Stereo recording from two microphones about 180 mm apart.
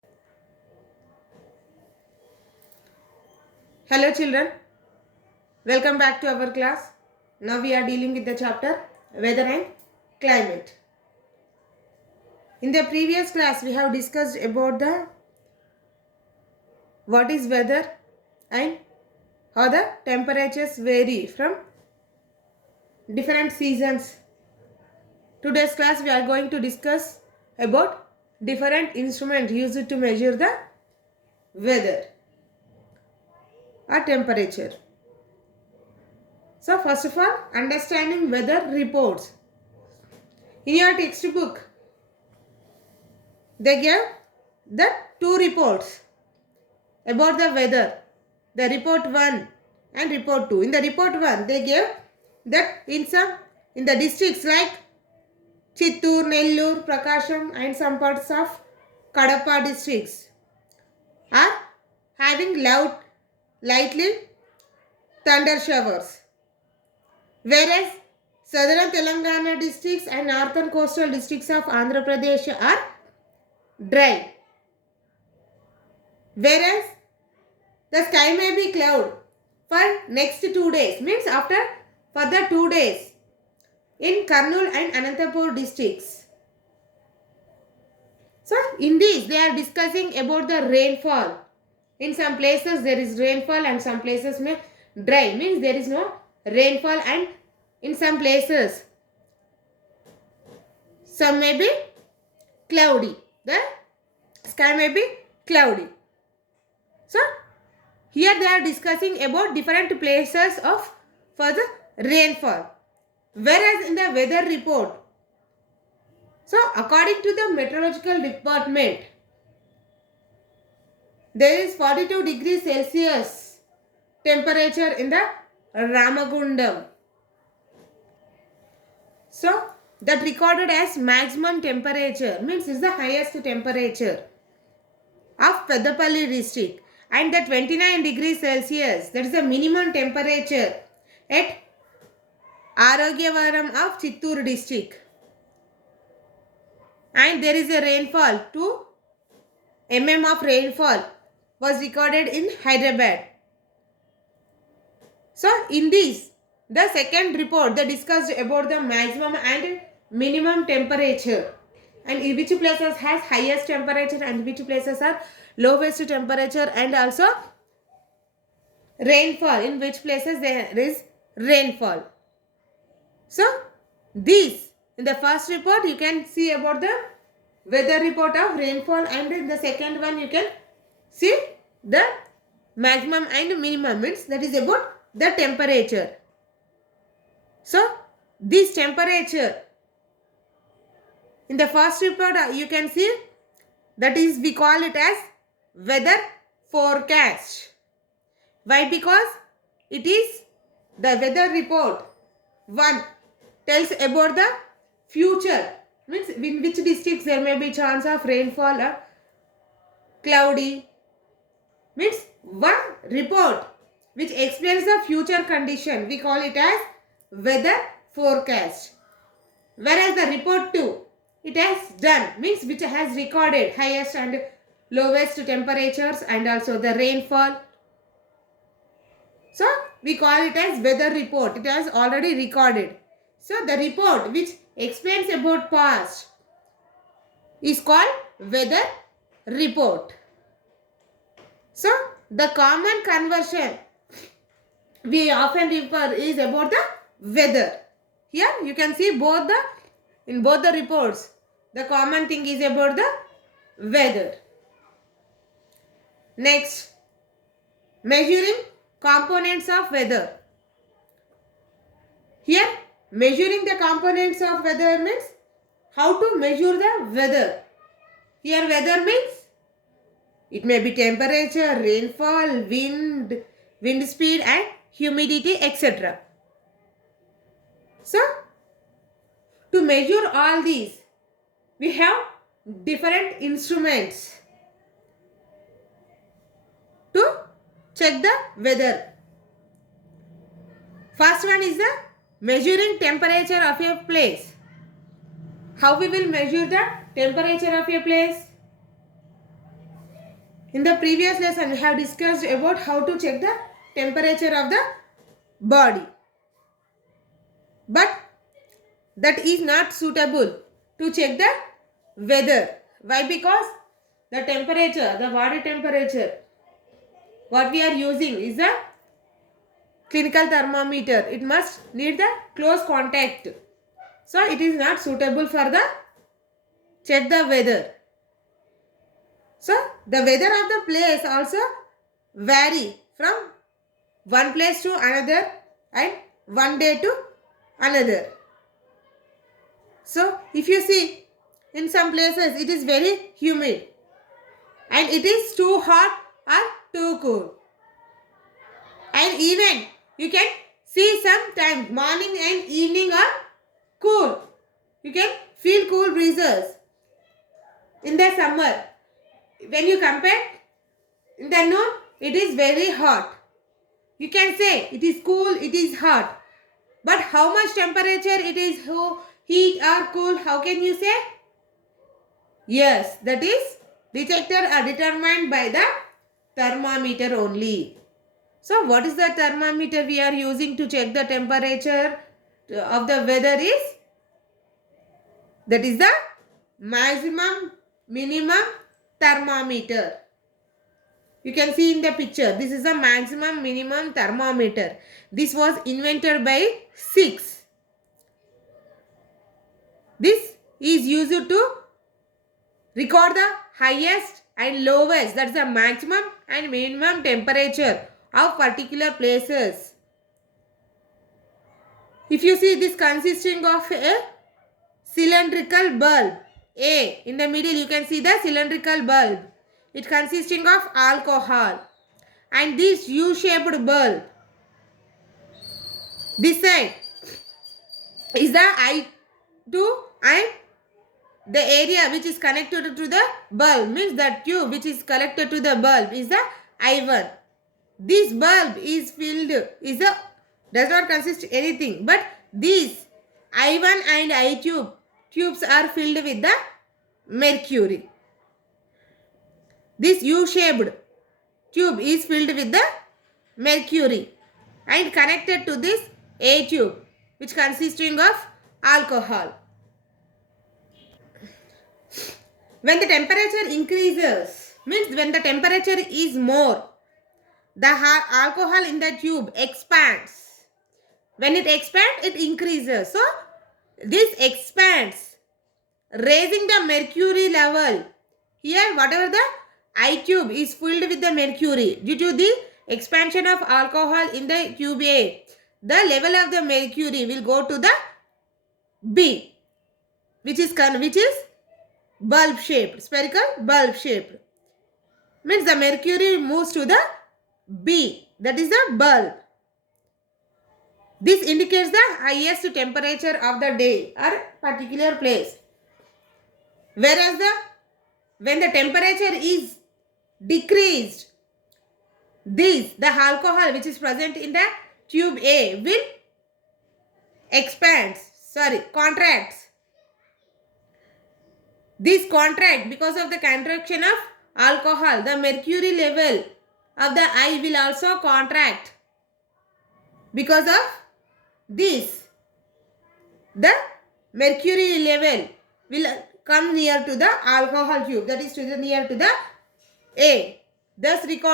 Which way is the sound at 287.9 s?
65° right (ahead or behind).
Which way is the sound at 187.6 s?
60° right (ahead or behind).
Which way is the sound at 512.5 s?
65° right (ahead or behind).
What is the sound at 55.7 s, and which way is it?
A woman's voice, 65° right (ahead or behind).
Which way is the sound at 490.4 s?
65° right (ahead or behind).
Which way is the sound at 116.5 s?
60° right (ahead or behind).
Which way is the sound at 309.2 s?
60° right (ahead or behind).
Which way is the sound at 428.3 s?
60° right (ahead or behind).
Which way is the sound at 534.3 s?
65° right (ahead or behind).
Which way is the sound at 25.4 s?
60° right (ahead or behind).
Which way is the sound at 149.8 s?
60° right (ahead or behind).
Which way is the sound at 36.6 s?
65° right (ahead or behind).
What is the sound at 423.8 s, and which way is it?
A woman's voice, 65° right (ahead or behind).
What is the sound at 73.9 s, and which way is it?
A woman's voice, 65° right (ahead or behind).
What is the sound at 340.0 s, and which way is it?
A woman's voice, 60° right (ahead or behind).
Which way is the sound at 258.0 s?
65° right (ahead or behind).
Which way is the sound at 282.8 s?
60° right (ahead or behind).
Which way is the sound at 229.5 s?
60° right (ahead or behind).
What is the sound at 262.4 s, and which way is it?
Speech, 60° right (ahead or behind).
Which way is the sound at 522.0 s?
65° right (ahead or behind).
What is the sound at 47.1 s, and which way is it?
A woman's voice, 60° right (ahead or behind).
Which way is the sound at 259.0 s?
65° right (ahead or behind).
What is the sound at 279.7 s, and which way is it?
Speech, 60° right (ahead or behind).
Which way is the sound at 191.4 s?
60° right (ahead or behind).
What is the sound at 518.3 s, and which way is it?
A woman's voice, 65° right (ahead or behind).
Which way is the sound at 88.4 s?
65° right (ahead or behind).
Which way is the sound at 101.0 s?
60° right (ahead or behind).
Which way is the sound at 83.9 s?
65° right (ahead or behind).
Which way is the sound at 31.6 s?
65° right (ahead or behind).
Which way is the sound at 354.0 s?
60° right (ahead or behind).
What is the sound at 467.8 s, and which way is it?
A woman's voice, 65° right (ahead or behind).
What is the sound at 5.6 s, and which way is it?
A woman's voice, 60° right (ahead or behind).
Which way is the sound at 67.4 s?
65° right (ahead or behind).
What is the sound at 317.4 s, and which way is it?
A woman's voice, 65° right (ahead or behind).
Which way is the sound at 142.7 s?
60° right (ahead or behind).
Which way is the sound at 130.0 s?
60° right (ahead or behind).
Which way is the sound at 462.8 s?
60° right (ahead or behind).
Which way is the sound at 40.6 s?
60° right (ahead or behind).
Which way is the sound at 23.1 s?
65° right (ahead or behind).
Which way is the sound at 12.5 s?
60° right (ahead or behind).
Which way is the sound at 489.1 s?
65° right (ahead or behind).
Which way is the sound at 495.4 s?
65° right (ahead or behind).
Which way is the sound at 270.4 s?
60° right (ahead or behind).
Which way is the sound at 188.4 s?
60° right (ahead or behind).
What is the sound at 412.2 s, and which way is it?
A woman's voice, 60° right (ahead or behind).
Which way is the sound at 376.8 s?
60° right (ahead or behind).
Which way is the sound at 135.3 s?
60° right (ahead or behind).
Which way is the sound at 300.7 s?
60° right (ahead or behind).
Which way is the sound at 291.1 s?
65° right (ahead or behind).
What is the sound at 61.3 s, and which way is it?
A woman's voice, 65° right (ahead or behind).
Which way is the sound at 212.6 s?
65° right (ahead or behind).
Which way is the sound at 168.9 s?
60° right (ahead or behind).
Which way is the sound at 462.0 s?
60° right (ahead or behind).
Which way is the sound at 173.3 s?
60° right (ahead or behind).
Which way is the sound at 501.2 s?
65° right (ahead or behind).